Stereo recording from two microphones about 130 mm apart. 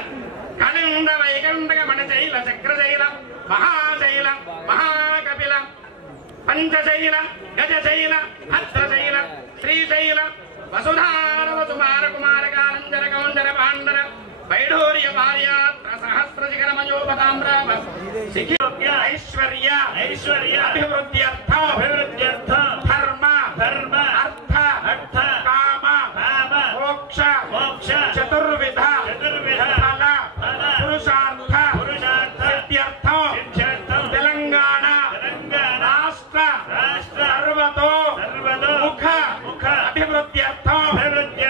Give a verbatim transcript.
కళింద వైకంఠ మణశైల చక్రశైల మహాశైల మహాకపిల పంచశైల గజశైల భద్రశైల శ్రీశైల వసుధార వసుమార కుమార కాలంజర కౌంజర పాండర వైఢూర్య పార్యాత్ర సహస్ర శిఖర మయోపతామ్రామ శిఖిరోగ్య ఐశ్వర్య ఐశ్వర్య అభివృద్ధ్యర్థ అభివృద్ధ్యర్థ ధర్మ ధర్మ అర్థ అర్థ కామ కామ మోక్ష మోక్ష చతుర్విధ చతుర్విధ ఫల ఫల పురుషార్థ పురుషార్థ సిద్ధ్యర్థ సిద్ధ్యర్థ తెలంగాణ తెలంగాణ రాష్ట్ర రాష్ట్ర సర్వతో సర్వతో ముఖ ముఖ అభివృద్ధ్యర్థ అభివృద్ధ్య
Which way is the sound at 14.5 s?
35° right (ahead or behind).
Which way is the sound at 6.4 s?
30° right (ahead or behind).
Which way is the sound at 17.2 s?
35° right (ahead or behind).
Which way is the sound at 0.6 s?
35° right (ahead or behind).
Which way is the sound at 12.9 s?
35° right (ahead or behind).